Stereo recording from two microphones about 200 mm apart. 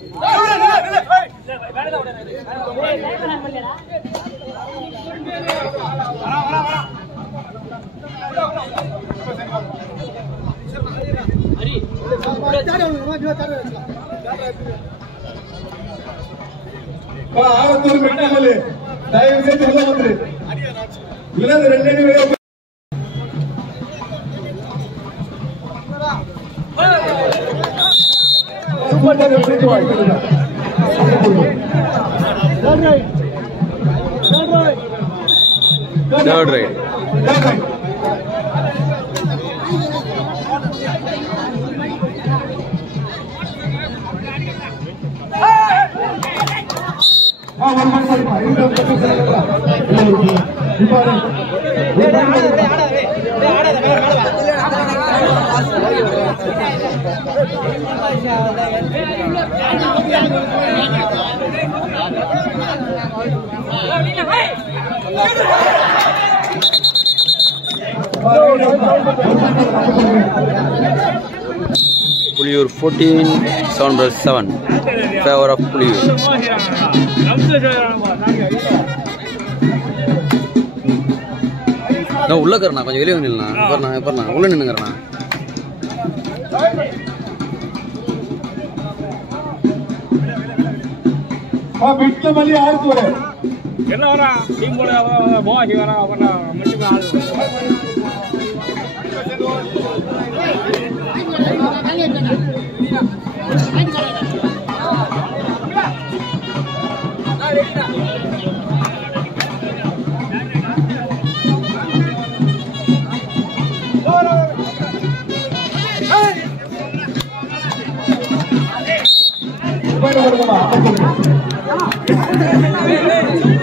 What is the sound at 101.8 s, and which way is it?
Chatter, 55° right (ahead or behind).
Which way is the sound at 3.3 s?
30° left (ahead or behind).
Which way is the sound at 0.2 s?
10° right (ahead or behind).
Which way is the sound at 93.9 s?
60° right (ahead or behind).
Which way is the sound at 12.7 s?
60° right (ahead or behind).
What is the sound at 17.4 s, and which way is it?
A man's voice, 70° right (ahead or behind).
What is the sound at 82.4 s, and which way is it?
Speech, 25° right (ahead or behind).